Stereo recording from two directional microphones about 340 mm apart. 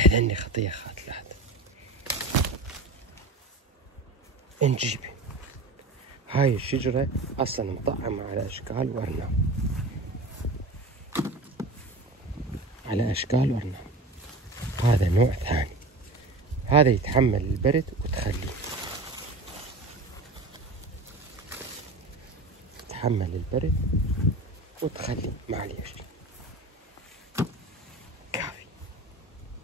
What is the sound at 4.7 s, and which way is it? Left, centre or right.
Speech, right.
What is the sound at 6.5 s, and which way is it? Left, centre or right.
Speech, right.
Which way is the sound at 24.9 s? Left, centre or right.
Centre.